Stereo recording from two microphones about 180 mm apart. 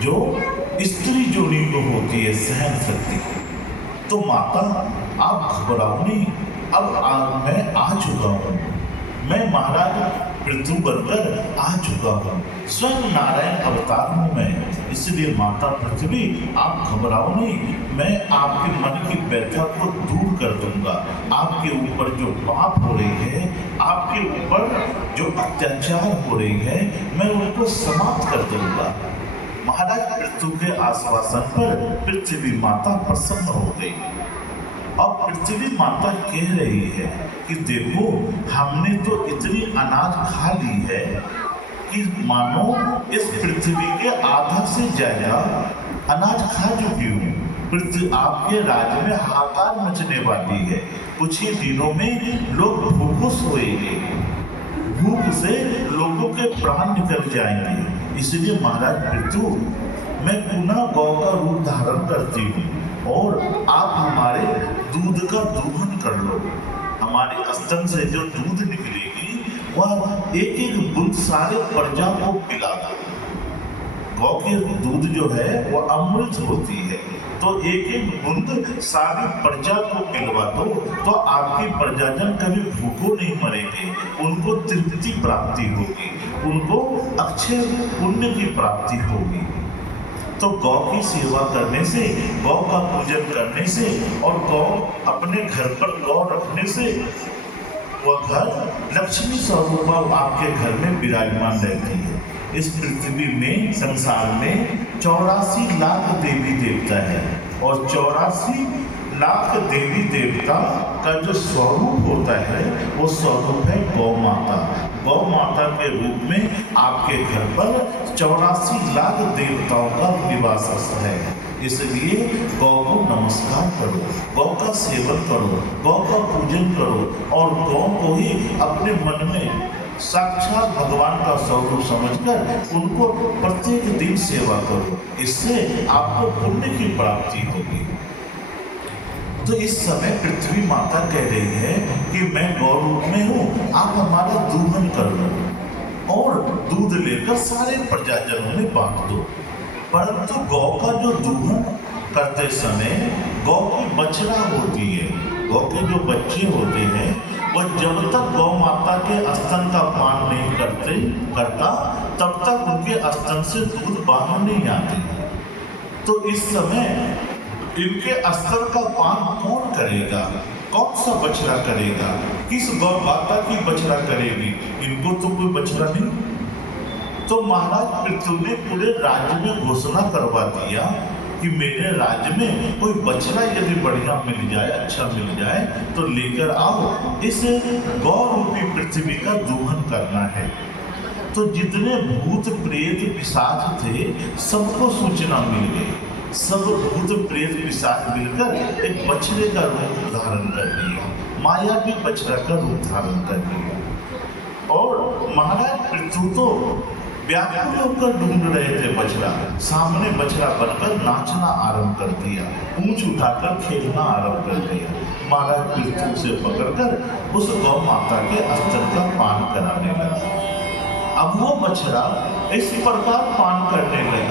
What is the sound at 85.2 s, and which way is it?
A man's voice, 45° left (ahead or behind).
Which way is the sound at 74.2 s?
45° left (ahead or behind).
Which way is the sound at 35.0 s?
45° left (ahead or behind).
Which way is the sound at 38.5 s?
45° left (ahead or behind).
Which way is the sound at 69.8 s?
45° left (ahead or behind).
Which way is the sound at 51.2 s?
45° left (ahead or behind).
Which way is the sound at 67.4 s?
45° left (ahead or behind).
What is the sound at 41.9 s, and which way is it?
A man's voice, 45° left (ahead or behind).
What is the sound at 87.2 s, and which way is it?
A man's voice, 45° left (ahead or behind).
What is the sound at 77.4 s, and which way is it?
A man's voice, 45° left (ahead or behind).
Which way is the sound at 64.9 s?
45° left (ahead or behind).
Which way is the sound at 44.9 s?
45° left (ahead or behind).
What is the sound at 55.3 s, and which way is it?
A man's voice, 45° left (ahead or behind).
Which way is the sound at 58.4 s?
45° left (ahead or behind).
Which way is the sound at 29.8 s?
45° left (ahead or behind).